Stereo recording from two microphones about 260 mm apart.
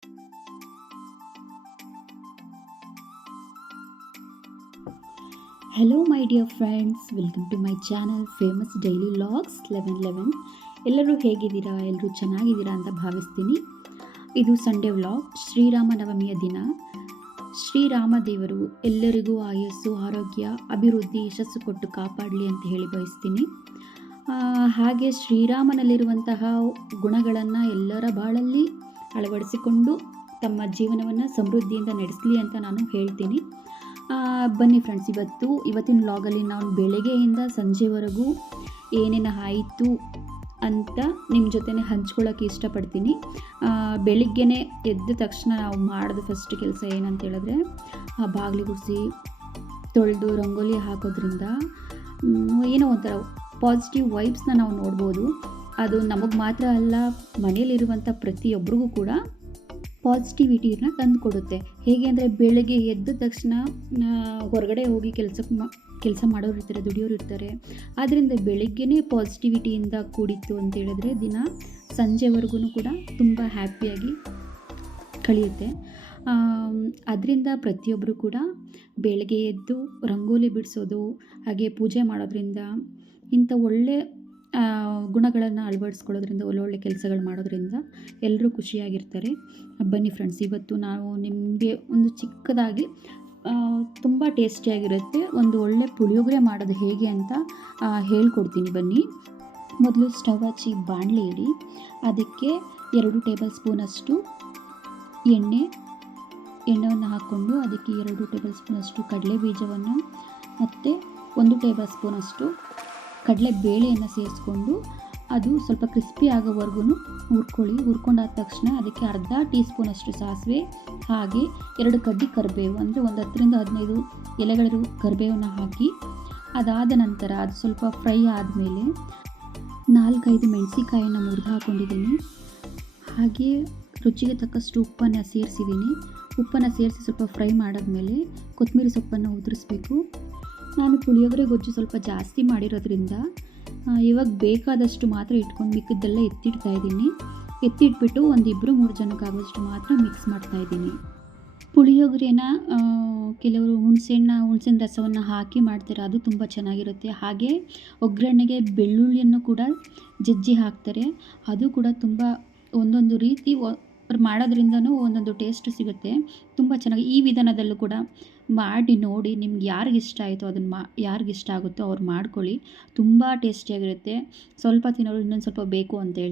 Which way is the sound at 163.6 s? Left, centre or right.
Centre.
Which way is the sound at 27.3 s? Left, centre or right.
Centre.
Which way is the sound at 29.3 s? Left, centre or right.
Right.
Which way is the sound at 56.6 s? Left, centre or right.
Centre.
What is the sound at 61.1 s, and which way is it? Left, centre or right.
Speech, centre.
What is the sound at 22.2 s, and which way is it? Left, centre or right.
A woman's voice, centre.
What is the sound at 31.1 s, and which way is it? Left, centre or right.
A woman's voice, right.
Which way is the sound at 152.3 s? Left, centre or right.
Centre.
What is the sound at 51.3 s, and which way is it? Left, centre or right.
Speech, centre.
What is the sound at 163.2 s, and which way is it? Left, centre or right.
Speech, centre.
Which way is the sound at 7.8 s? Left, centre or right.
Centre.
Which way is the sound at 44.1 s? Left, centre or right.
Right.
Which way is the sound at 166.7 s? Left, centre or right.
Centre.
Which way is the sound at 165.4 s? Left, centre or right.
Right.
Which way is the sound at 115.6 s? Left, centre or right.
Centre.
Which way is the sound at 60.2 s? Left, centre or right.
Centre.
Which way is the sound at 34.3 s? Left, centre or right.
Centre.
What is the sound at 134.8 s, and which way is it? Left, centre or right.
Speech, centre.